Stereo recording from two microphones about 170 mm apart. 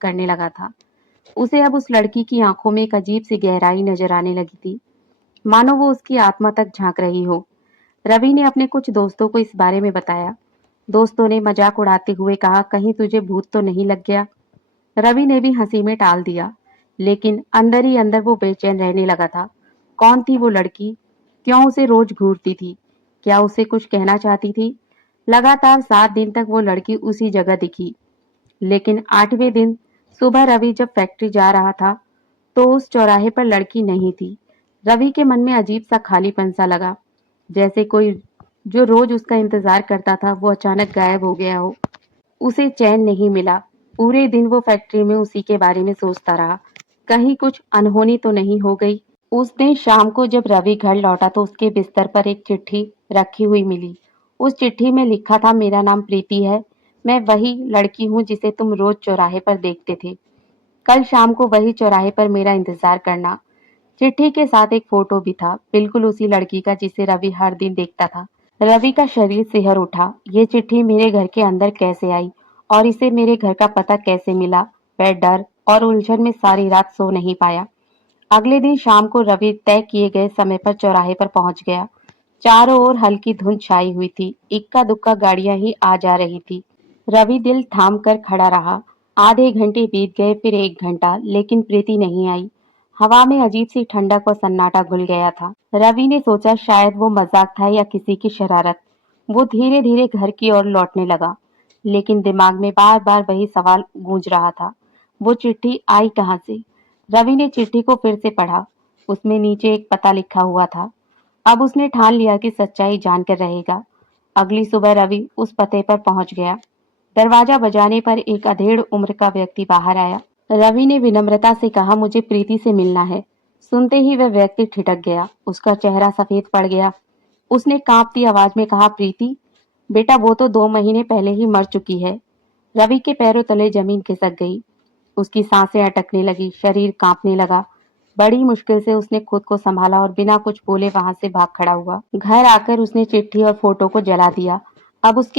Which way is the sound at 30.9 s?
65° left (ahead or behind).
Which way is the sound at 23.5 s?
70° left (ahead or behind).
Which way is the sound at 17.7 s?
65° left (ahead or behind).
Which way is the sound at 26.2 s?
65° left (ahead or behind).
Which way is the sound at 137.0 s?
35° left (ahead or behind).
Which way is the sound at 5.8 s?
70° left (ahead or behind).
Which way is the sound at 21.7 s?
65° left (ahead or behind).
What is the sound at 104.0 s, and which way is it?
Speech, 40° left (ahead or behind).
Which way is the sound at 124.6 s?
55° left (ahead or behind).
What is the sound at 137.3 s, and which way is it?
Speech, 45° left (ahead or behind).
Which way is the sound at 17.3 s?
45° left (ahead or behind).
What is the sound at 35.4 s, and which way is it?
A woman's voice, 70° left (ahead or behind).